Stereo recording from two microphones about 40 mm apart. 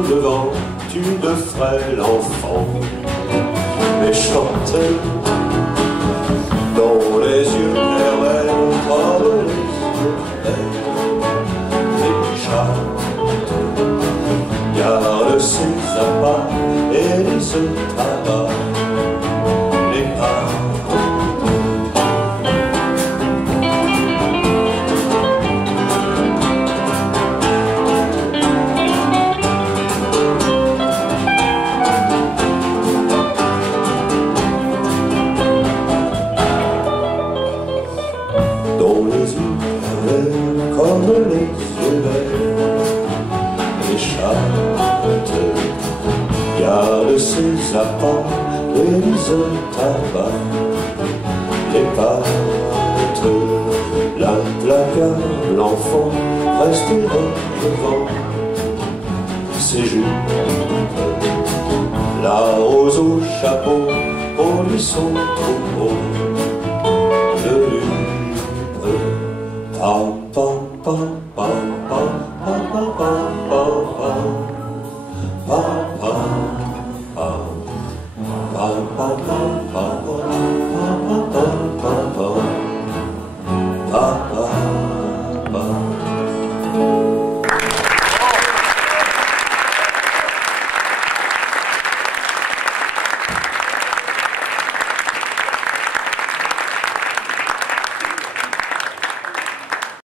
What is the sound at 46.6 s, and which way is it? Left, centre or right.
Music, left.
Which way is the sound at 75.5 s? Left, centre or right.
Left.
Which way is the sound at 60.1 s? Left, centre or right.
Left.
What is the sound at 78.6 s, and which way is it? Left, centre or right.
Mantra, left.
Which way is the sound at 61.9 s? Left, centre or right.
Left.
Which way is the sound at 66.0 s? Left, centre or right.
Centre.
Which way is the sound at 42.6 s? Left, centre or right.
Centre.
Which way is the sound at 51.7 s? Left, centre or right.
Left.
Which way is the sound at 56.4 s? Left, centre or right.
Left.